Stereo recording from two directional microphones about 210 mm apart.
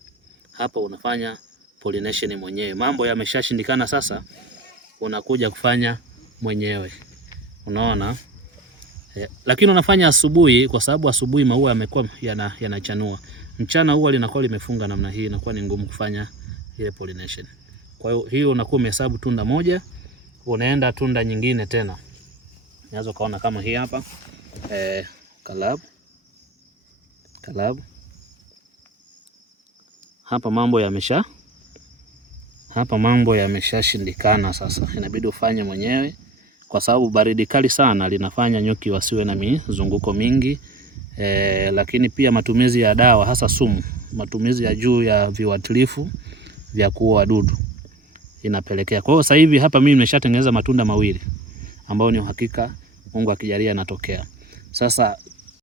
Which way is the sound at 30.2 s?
30° right (ahead or behind).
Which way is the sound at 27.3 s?
50° right (ahead or behind).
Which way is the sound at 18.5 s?
60° right (ahead or behind).